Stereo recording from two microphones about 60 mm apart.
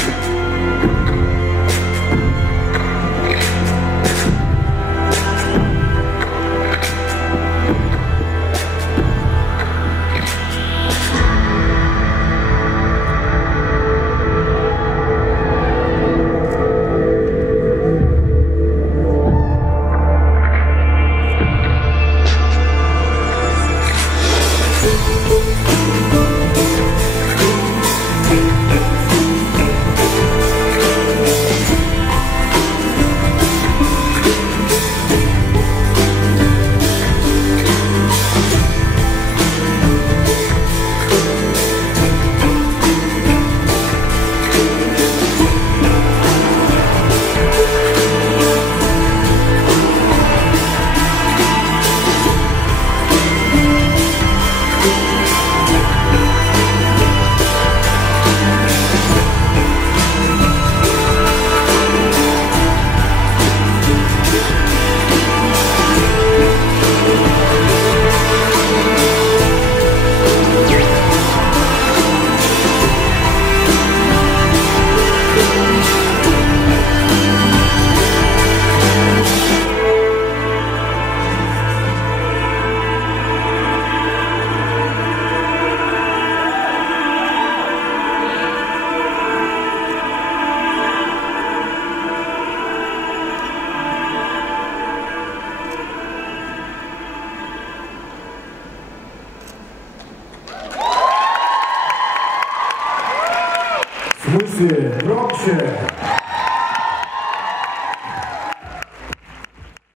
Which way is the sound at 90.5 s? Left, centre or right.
Left.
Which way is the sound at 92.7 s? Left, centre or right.
Left.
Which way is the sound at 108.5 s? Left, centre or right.
Left.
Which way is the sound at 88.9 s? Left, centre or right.
Right.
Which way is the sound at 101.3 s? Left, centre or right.
Left.